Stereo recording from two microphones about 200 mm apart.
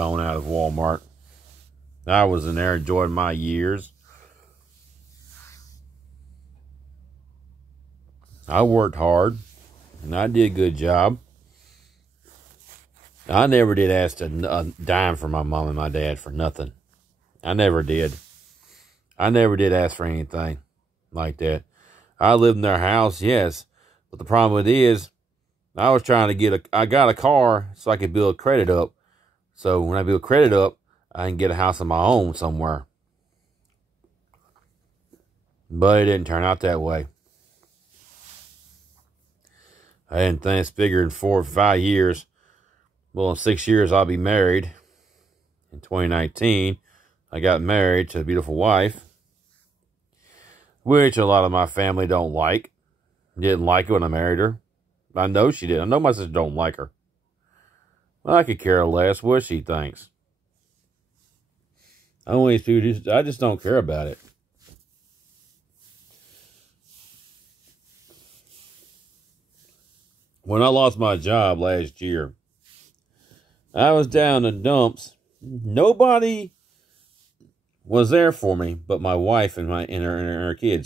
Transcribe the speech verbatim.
On out of Walmart. I was in there enjoying my years. I worked hard and I did a good job. I never did ask a, a dime from my mom and my dad for nothing. I never did. I never did ask for anything like that. I lived in their house, yes. But the problem with it is, I was trying to get a, I got a car so I could build credit up. So when I build credit up, I can get a house of my own somewhere. But it didn't turn out that way. I didn't think it's bigger in four or five years. Well, in six years, I'll be married. In twenty nineteen, I got married to a beautiful wife, which a lot of my family don't like. Didn't like it when I married her. I know she did. I know my sister don't like her. Well, I could care less what she thinks. I only do. I just don't care about it. When I lost my job last year, I was down in the dumps. Nobody was there for me but my wife and my and her, and her kids.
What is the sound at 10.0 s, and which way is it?
Speech, 5° left (ahead or behind).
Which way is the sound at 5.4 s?
15° left (ahead or behind).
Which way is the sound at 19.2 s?
40° right (ahead or behind).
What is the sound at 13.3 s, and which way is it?
Speech, 5° left (ahead or behind).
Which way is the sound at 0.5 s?
Centre (ahead or behind).